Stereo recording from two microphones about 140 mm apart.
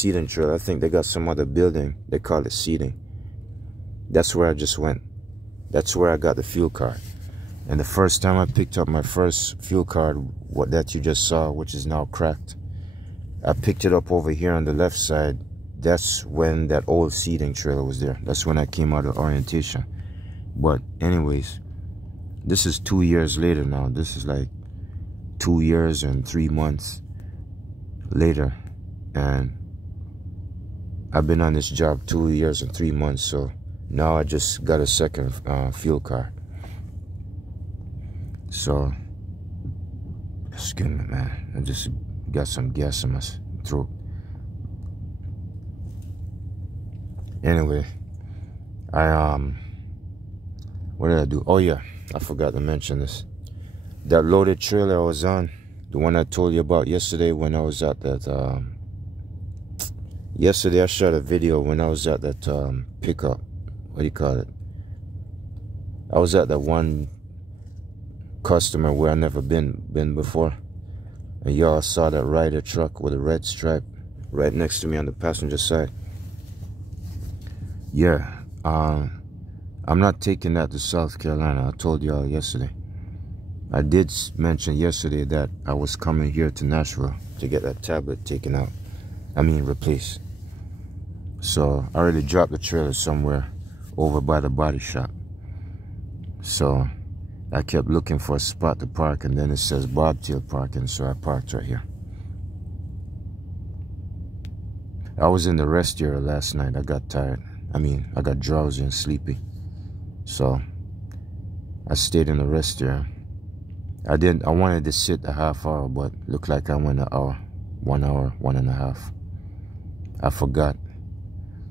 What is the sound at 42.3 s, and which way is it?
Speech, 25° right (ahead or behind).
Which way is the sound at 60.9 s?
40° right (ahead or behind).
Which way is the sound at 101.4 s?
30° right (ahead or behind).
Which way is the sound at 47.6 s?
35° right (ahead or behind).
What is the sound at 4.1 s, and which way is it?
Speech, 20° right (ahead or behind).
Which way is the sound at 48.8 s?
20° right (ahead or behind).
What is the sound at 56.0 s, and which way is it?
Speech, 45° right (ahead or behind).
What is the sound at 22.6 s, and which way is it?
Speech, 5° right (ahead or behind).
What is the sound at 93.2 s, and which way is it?
Speech, 30° right (ahead or behind).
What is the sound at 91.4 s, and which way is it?
Speech, 25° right (ahead or behind).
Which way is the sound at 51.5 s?
45° right (ahead or behind).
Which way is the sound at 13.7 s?
10° left (ahead or behind).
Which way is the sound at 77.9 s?
20° right (ahead or behind).